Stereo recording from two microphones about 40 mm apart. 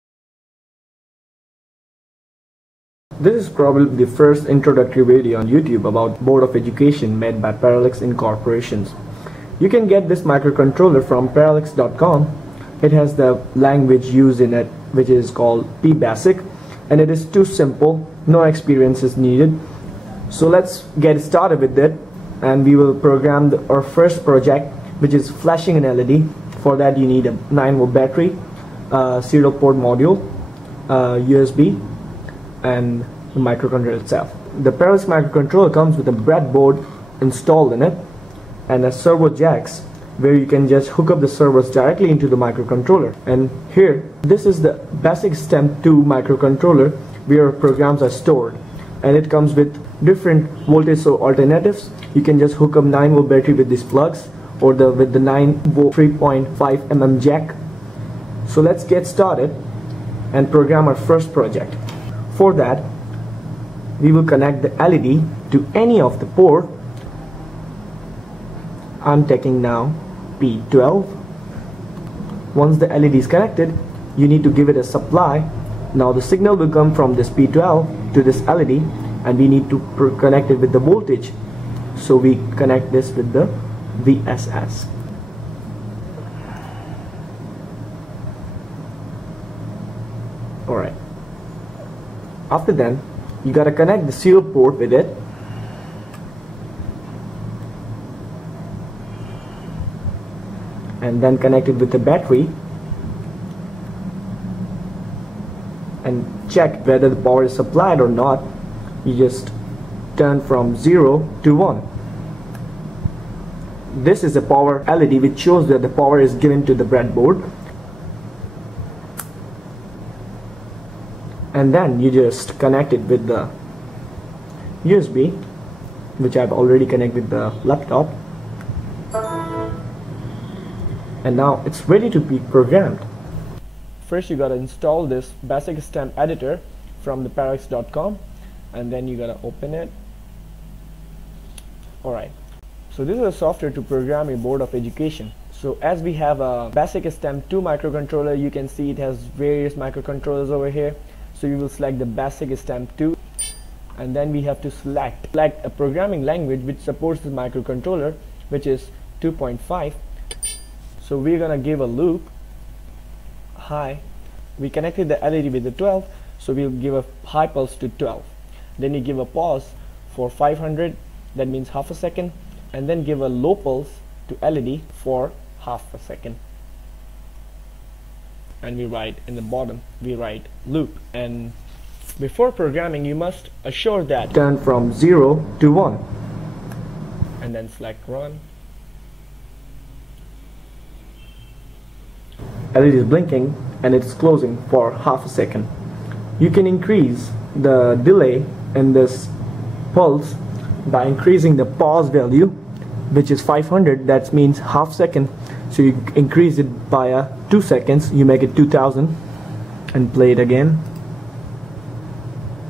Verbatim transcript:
This is probably the first introductory video on YouTube about Board of Education made by Parallax Incorporated. You can get this microcontroller from parallax dot com. It has the language used in it, which is called P BASIC, and it is too simple, no experience is needed. So let's get started with it, and we will program the, our first project, which is flashing an L E D. For that you need a nine volt battery, uh, serial port module, uh, U S B, and the microcontroller itself. The Parallax microcontroller comes with a breadboard installed in it and a servo jacks where you can just hook up the servos directly into the microcontroller. And here, this is the basic STEM two microcontroller where programs are stored, and it comes with different voltage so alternatives. You can just hook up nine volt battery with these plugs or the with the nine volt three point five millimeter jack. So let's get started and program our first project. For that, we will connect the L E D to any of the port. I'm taking now P twelve. Once the L E D is connected, you need to give it a supply. Now the signal will come from this P twelve to this L E D, and we need to connect it with the voltage. So we connect this with the V S S. Alright. After then, you gotta connect the serial port with it. And then connect it with the battery. And check whether the power is supplied or not. You just turn from zero to one. This is a power L E D which shows that the power is given to the breadboard. And then you just connect it with the U S B, which I've already connected with the laptop. And now it's ready to be programmed. First you gotta install this basic STEM editor from the parallax dot com, and then you gotta open it. Alright. So this is a software to program a board of education. So as we have a basic STEM two microcontroller, you can see it has various microcontrollers over here. So you will select the basic STEM two, and then we have to select, select a programming language which supports the microcontroller, which is two point five. So we're gonna give a loop. High. We connected the L E D with the twelve, so we'll give a high pulse to twelve. Then you give a pause for five hundred, that means half a second, and then give a low pulse to L E D for half a second. And we write in the bottom, we write loop. And before programming, you must assure that turn from zero to one, and then select run. L E D is blinking and it's closing for half a second. You can increase the delay in this pulse by increasing the pause value, which is five hundred. That means half second. So you increase it by uh, two seconds. You make it two thousand and play it again.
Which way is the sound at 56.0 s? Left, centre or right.
Centre.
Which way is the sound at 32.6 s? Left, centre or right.
Left.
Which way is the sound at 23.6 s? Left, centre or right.
Centre.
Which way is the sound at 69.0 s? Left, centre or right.
Centre.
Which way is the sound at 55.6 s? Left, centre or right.
Centre.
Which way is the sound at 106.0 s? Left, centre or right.
Centre.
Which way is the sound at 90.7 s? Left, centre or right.
Centre.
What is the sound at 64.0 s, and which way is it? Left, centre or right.
Speech, centre.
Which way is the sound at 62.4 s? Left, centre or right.
Centre.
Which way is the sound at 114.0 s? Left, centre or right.
Centre.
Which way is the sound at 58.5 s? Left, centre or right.
Centre.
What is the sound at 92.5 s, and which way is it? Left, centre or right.
Speech, centre.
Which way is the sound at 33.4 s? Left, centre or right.
Centre.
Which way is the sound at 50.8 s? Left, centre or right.
Left.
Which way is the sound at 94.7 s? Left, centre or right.
Centre.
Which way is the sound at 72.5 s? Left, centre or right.
Centre.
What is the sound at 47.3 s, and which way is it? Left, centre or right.
Speech, centre.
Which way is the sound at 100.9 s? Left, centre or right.
Centre.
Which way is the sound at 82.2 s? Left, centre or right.
Left.